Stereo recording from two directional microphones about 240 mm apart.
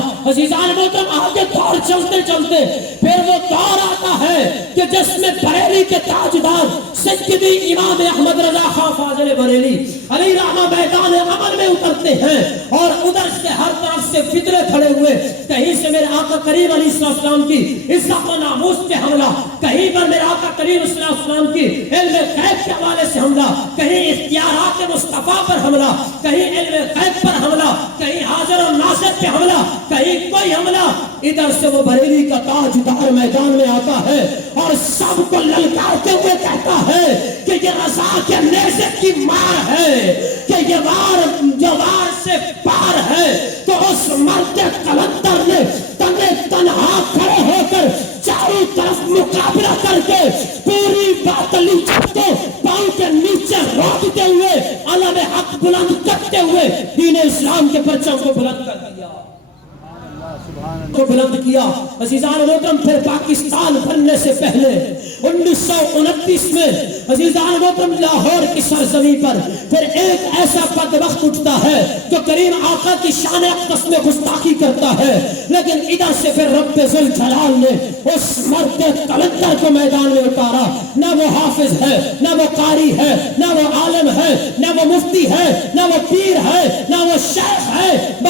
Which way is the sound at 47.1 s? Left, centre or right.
Left.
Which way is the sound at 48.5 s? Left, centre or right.
Left.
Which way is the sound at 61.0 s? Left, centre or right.
Left.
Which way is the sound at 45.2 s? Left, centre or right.
Left.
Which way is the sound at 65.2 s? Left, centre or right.
Left.